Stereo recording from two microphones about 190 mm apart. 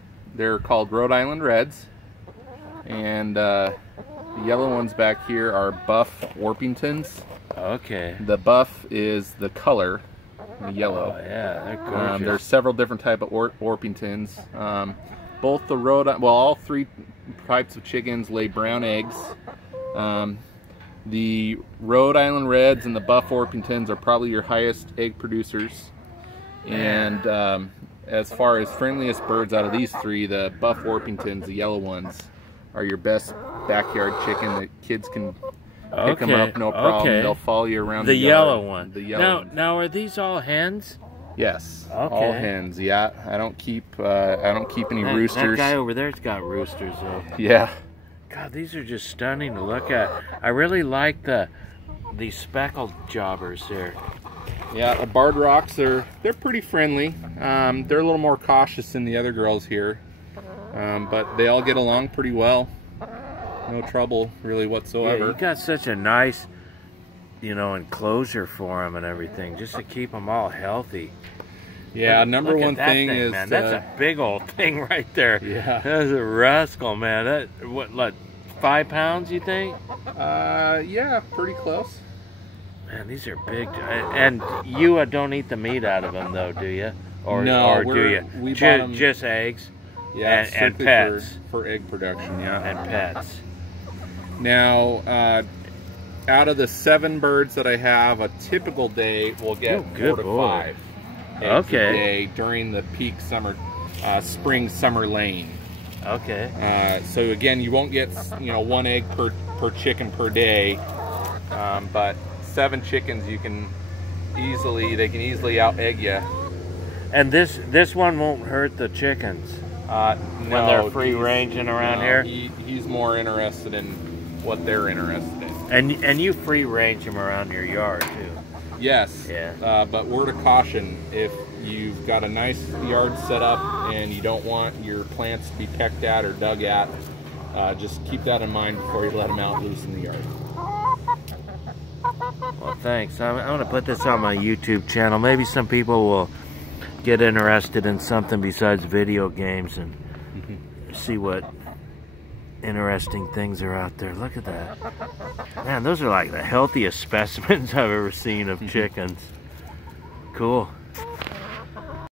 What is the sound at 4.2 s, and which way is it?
Chicken, 30° right (ahead or behind).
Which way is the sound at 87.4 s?
60° right (ahead or behind).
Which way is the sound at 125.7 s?
15° left (ahead or behind).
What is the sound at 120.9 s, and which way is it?
Speech, 10° left (ahead or behind).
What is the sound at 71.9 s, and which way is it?
Speech, 55° right (ahead or behind).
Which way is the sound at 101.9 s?
55° right (ahead or behind).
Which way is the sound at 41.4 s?
20° right (ahead or behind).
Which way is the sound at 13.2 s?
15° right (ahead or behind).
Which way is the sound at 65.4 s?
20° left (ahead or behind).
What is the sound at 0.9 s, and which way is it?
Speech, 15° right (ahead or behind).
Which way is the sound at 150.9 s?
15° left (ahead or behind).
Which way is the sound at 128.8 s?
65° right (ahead or behind).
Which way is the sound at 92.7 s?
5° left (ahead or behind).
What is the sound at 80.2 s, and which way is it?
Speech, 55° right (ahead or behind).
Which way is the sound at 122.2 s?
30° right (ahead or behind).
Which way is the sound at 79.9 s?
40° right (ahead or behind).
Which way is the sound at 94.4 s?
60° right (ahead or behind).